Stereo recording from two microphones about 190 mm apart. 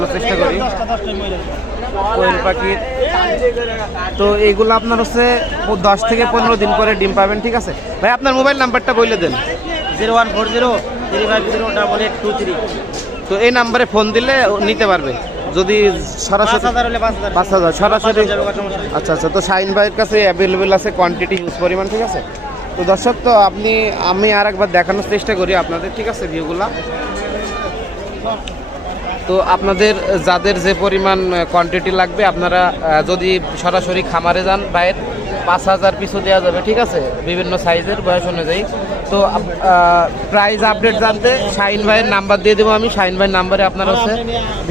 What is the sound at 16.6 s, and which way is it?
A man's voice, 5° left (ahead or behind).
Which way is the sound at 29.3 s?
5° right (ahead or behind).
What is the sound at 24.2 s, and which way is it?
Speech, 15° right (ahead or behind).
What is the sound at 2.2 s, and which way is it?
Speech, 10° right (ahead or behind).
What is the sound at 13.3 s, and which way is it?
A man's voice, 5° right (ahead or behind).